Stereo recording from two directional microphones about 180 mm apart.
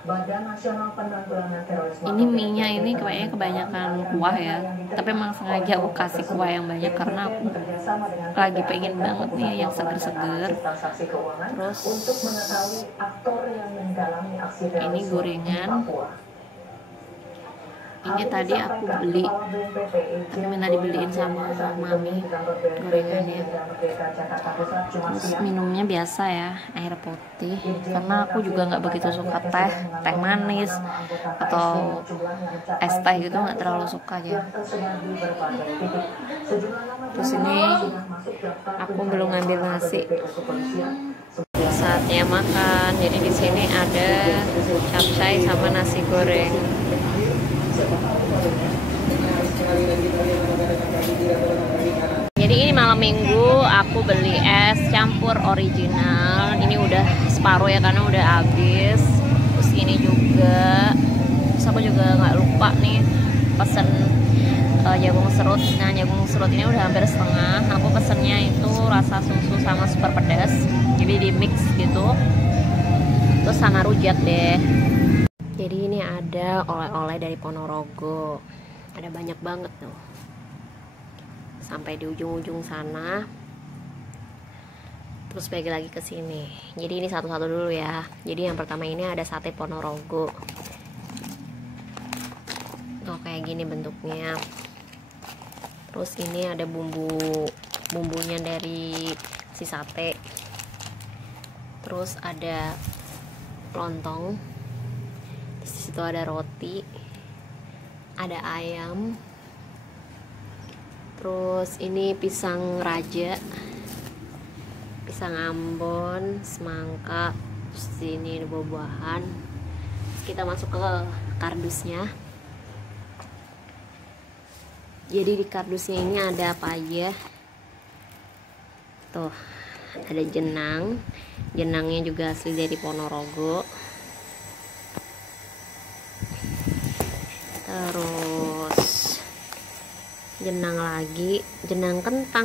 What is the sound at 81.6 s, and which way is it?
Speech, 5° right (ahead or behind).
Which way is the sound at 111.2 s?
5° left (ahead or behind).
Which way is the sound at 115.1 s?
5° left (ahead or behind).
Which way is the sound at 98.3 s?
5° right (ahead or behind).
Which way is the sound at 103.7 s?
5° right (ahead or behind).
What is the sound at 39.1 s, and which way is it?
A woman's voice, 15° right (ahead or behind).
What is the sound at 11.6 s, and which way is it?
A woman's voice, 5° right (ahead or behind).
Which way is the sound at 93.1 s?
5° right (ahead or behind).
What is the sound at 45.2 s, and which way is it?
A woman's voice, 5° right (ahead or behind).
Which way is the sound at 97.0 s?
20° right (ahead or behind).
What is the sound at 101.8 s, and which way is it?
Speech, centre (ahead or behind).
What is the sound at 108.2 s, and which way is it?
Speech, centre (ahead or behind).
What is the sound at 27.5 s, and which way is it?
A woman's voice, 20° right (ahead or behind).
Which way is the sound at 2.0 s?
5° right (ahead or behind).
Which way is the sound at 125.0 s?
15° right (ahead or behind).